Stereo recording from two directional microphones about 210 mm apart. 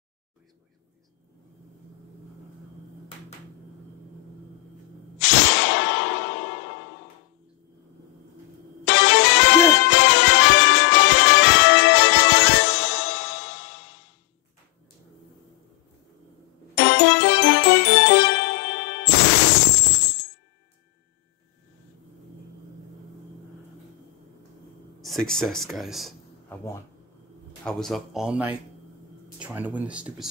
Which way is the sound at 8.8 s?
65° left (ahead or behind).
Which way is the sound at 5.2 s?
60° left (ahead or behind).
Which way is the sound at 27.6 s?
Centre (ahead or behind).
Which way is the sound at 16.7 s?
60° left (ahead or behind).